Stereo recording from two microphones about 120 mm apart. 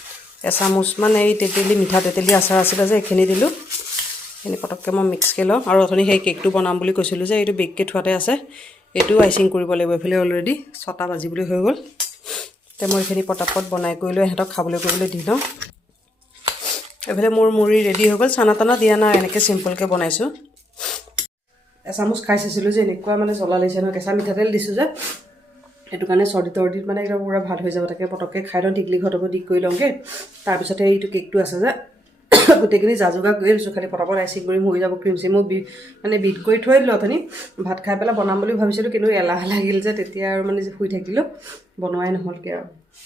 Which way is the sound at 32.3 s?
15° right (ahead or behind).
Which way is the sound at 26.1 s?
20° right (ahead or behind).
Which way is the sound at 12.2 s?
5° left (ahead or behind).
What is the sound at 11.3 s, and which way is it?
Speech, centre (ahead or behind).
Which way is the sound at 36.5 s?
15° right (ahead or behind).